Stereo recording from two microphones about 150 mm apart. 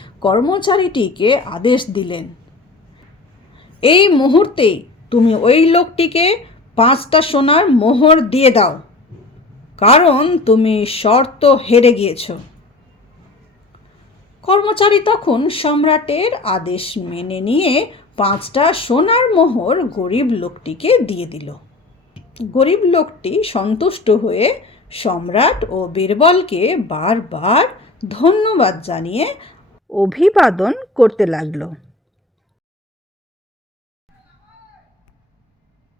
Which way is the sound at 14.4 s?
35° left (ahead or behind).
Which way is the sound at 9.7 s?
45° left (ahead or behind).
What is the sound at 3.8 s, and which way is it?
A woman's voice, 35° left (ahead or behind).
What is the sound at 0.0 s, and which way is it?
A woman's voice, 35° left (ahead or behind).